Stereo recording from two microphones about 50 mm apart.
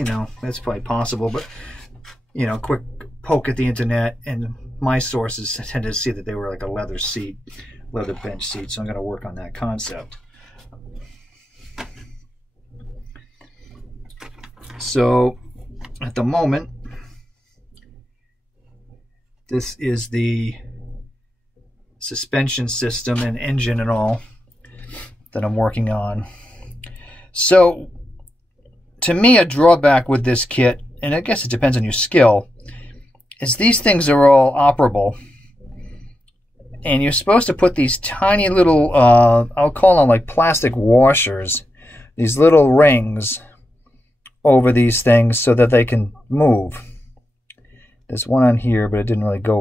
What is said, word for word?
you know, that's probably possible, but, you know, quick poke at the internet, and my sources tended to see that they were like a leather seat, leather bench seat, so I'm going to work on that concept. So at the moment, this is the suspension system and engine and all that I'm working on. So to me, a drawback with this kit, and I guess it depends on your skill, is these things are all operable, and you're supposed to put these tiny little, uh, I'll call them like plastic washers, these little rings over these things so that they can move. There's one on here, but it didn't really go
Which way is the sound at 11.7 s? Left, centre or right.
Centre.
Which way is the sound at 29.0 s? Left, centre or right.
Left.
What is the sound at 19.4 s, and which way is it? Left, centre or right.
Speech, centre.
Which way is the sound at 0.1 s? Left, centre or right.
Centre.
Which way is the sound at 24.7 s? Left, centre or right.
Left.